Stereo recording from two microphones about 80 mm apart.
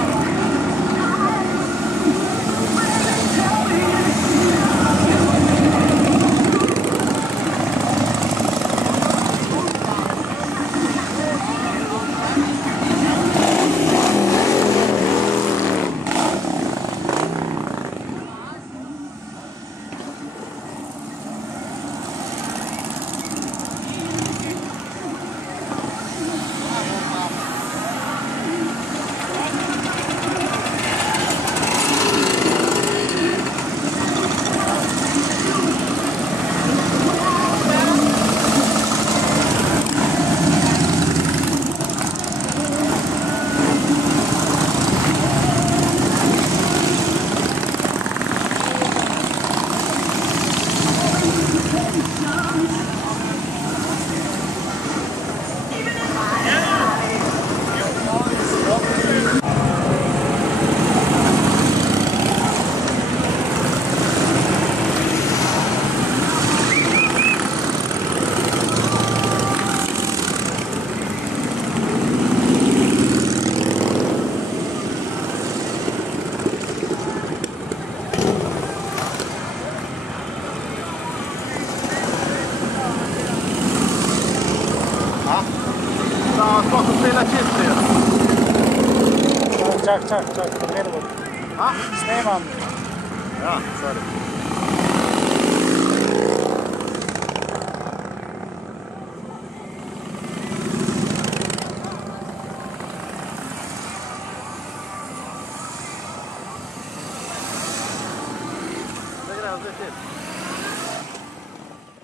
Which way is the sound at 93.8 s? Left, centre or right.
Centre.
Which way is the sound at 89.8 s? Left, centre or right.
Centre.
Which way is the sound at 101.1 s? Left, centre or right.
Right.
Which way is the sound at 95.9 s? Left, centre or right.
Right.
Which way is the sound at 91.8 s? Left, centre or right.
Centre.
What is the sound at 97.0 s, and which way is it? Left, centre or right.
Vehicle, right.